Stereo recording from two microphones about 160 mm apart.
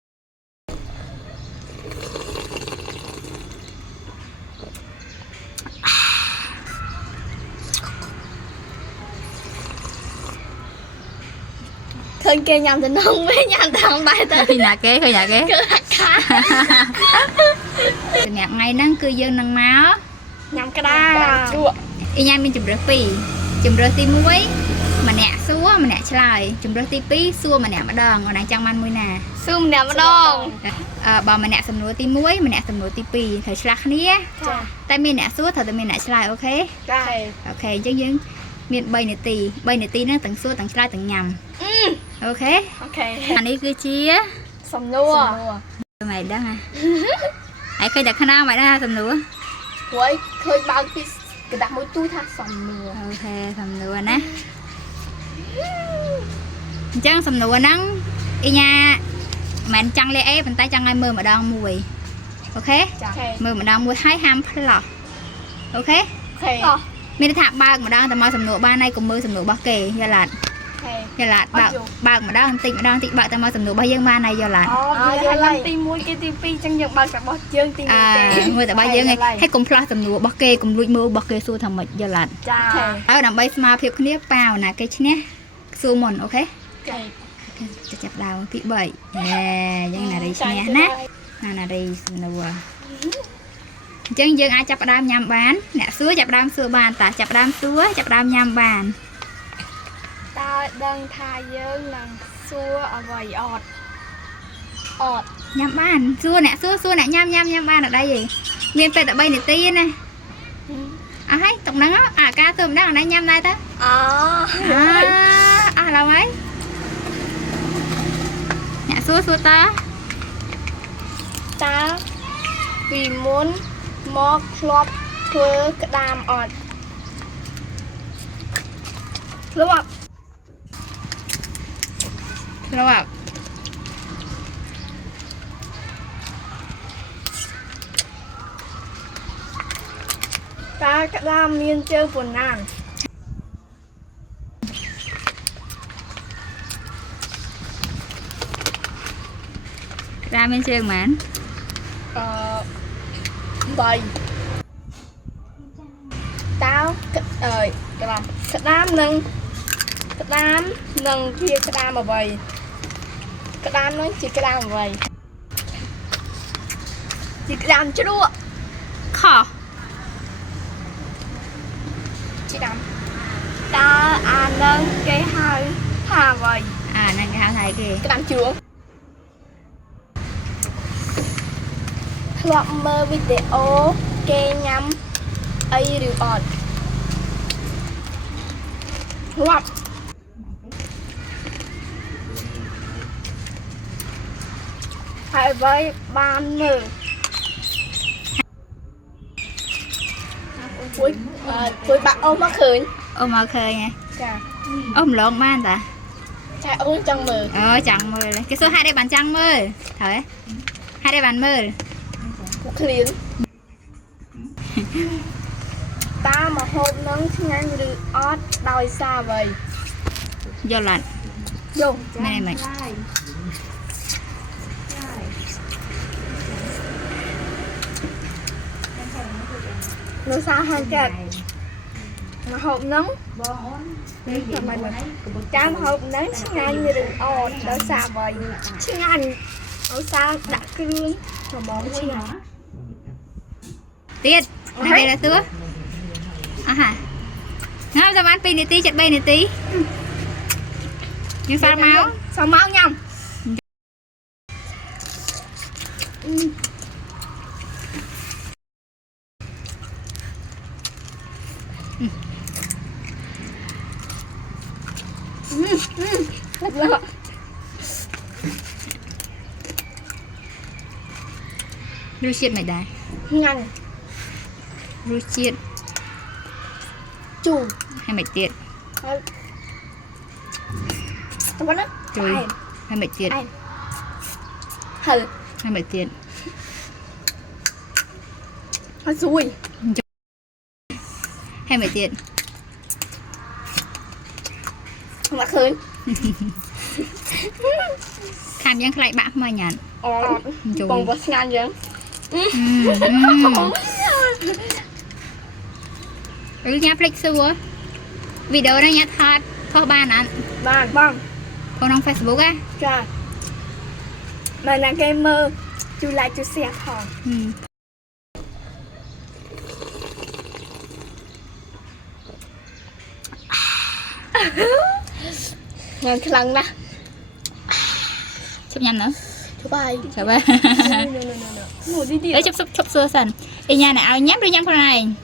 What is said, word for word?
khơi kê nhầm thì nông với nhầm thằng bài tới khơi nhà kế khơi nhà kế ngạc ngay nắng cư dân nắng máu nhầm cái đó y nhai mình chụp rửa pì chụp rửa tim muối mà nè xua mà nè chơi chụp rửa tim pí xua mà nè mà đòn ngồi này trang man muối nè xua mà nè mà đòn bò mà nè sầm nửa tim muối mà nè sầm nửa tim pì thời slak ní tay mình nè xua thời mình nè chơi ok ok chứ nhưng miền bay nè tì bay nè tì nó tầng xua tầng chơi tầng nhầm ok ok anh ấy cứ chia sầm nua mày đó ha hãy khơi đặt khana mày đó sầm nua quay khơi bao cái cái đặt mũi túi thắt sầm nua ok sầm nua nè trăng sầm nua nắng y nha mày trăng lê ép bàn tay trăng ai mưa mà đong mùi ok mưa mà đong mùi thái ham phát lọt ok ok mình thả ba mà đong tao mau sầm nua ba nay cùng mưa sầm nua ba kề ra là giờ là bạc bạc mà đó tịnh mà đó tịnh bạc tao mau sầm nụ bao dương ma này giờ là giờ làm tim muối cái tim pi chân giật bạc cả bao dương tim người tại bao dương này hay cùng pha sầm nụ bạc kê cùng lụi mưa bạc kê xu thầm mệt giờ là ở đằng bay smart phiêu kia bao nè cái nhé xu mòn ok chặt chặt đào bị bậy nè dân này đây nhé nè là đây sầm nụ chân dương ai chặt đam nhầm bán nè xúa chặt đam xua bàn ta chặt đam xúa chặt đam nhầm bàn ta đang thay dương là xua ở vầy ọt ọt nhắm bàn xua nè xua xua nè nhắm nhắm nhắm bàn ở đây gì miền tây tại bay này ti này à hay tổng nắng á à cá tôm đang ở đây nhắm đây ta à à là mấy nè xua xua ta ta vì muốn mò clop thưa cái đam ọt đúng không lâu ạ ta cái đam miên chơi buồn nàng ra miên chơi mán ờ bầy tao ơi cái làm cái đam nâng cái đam nâng kia cái đam mà bầy cái đam nói chỉ cái đam mà bầy chỉ cái đam chứ đua khỏ chỉ đam ta à nâng cái hai thà bầy à nâng cái hai thầy kìa cái đam chưa ធ្លាប់មើលវីដេអូគេញ៉ាំអីឬអត់ធ្លាប់ហើយអ្វីបានមើលពួយពួយបាក់អូមកឃើញអូមកឃើញហ៎ចាអូម្លងបានតាចាអូនចង់មើលអូចង់មើលគេសួរហាត់ឲ្យបានចង់មើលត្រូវហ៎ហាត់ឲ្យបានមើលពួកឃ្លានតាមហូបនឹងឆ្ងាញ់ឬអត់ដោយសារអ្វីយល់អត់យល់មែនមិននៅសារហាងកាត់មកហូបនឹងបងអូននេះចាំមកចាំហូបនឹងឆ្ងាញ់ឬអត់ដោយសារអ្វីឆ្ងាញ់ដោយសារដាក់គ្រឿងប្រមងឆ្ងាញ់ទៀតនៅពេលទៅអស់ហ่ะញ៉ាំប្រហែលពីរនាទីចិត្តបីនាទីយើងសាល់មកសាល់មកញ៉ាំLật lợ Rưu chiết mày đài Ngăn Rưu chiết Chù Hay mày tiệt Tao đó Chùi Hay mày tiệt Hờ Hay mày tiệt Hờ xui Hay mày tiệt Không bắt khơi Khám dân lại bạc mà nhắn Ồ Bông bớt ngang dân Ừ nháp lịch xua Video đó nhát thật Thôi bàn ăn Bàn bàn Còn trong Facebook á Dạ Mà là gamer Chú like chú share thôi Ngon khăn nè Chụp nhanh nữa Chụp bài Chụp bài Để chụp chụp xưa sẵn Ý nhà này áo nháp đi nhắm con này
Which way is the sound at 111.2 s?
60° left (ahead or behind).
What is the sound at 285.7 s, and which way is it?
A woman's voice, 55° left (ahead or behind).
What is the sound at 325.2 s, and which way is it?
Telephone dialing, 30° left (ahead or behind).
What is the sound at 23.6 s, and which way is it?
A woman's voice, 55° left (ahead or behind).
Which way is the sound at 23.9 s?
55° left (ahead or behind).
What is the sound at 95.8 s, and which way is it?
Speech, 55° left (ahead or behind).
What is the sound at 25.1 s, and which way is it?
Speech, 60° left (ahead or behind).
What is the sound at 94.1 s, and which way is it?
Speech, 60° left (ahead or behind).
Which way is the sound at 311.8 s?
65° left (ahead or behind).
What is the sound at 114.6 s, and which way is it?
Speech, 65° left (ahead or behind).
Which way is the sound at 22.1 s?
55° left (ahead or behind).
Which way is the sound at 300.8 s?
15° left (ahead or behind).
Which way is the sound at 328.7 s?
35° left (ahead or behind).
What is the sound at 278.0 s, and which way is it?
Speech, 55° left (ahead or behind).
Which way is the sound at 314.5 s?
15° left (ahead or behind).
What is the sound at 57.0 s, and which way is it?
Speech, 45° left (ahead or behind).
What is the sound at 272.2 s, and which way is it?
A woman's voice, 60° left (ahead or behind).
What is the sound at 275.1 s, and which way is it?
A woman's voice, 60° left (ahead or behind).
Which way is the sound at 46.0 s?
35° left (ahead or behind).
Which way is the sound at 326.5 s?
75° left (ahead or behind).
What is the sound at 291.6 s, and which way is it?
A woman's voice, 60° left (ahead or behind).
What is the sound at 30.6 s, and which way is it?
Speech, 50° left (ahead or behind).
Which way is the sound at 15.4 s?
75° left (ahead or behind).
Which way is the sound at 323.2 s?
15° left (ahead or behind).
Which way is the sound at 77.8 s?
55° left (ahead or behind).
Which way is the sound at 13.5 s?
75° left (ahead or behind).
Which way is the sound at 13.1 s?
90° left.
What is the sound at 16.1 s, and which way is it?
Speech, 20° left (ahead or behind).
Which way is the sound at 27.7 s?
70° left (ahead or behind).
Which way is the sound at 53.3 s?
30° left (ahead or behind).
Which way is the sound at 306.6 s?
60° left (ahead or behind).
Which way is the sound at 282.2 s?
60° left (ahead or behind).